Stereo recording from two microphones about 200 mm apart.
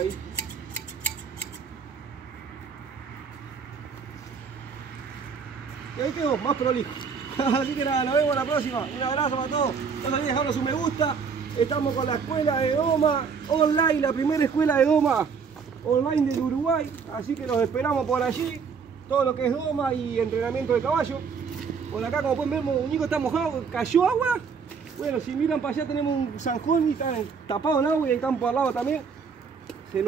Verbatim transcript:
Y ahí quedó, más prolijo. Así que nada, nos vemos la próxima. Un abrazo para todos. No olviden dejarnos un me gusta. Estamos con la escuela de Doma online, la primera escuela de Doma online del Uruguay. Así que los esperamos por allí. Todo lo que es Doma y entrenamiento de caballo. Por acá, como pueden ver, el muñeco está mojado. ¿Cayó agua? Bueno, si miran para allá tenemos un zanjón y están tapados en agua y el campo al lado también. Se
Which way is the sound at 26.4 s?
40° left (ahead or behind).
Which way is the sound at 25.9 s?
20° left (ahead or behind).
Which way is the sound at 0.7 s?
10° left (ahead or behind).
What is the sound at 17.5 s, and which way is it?
Speech, 5° left (ahead or behind).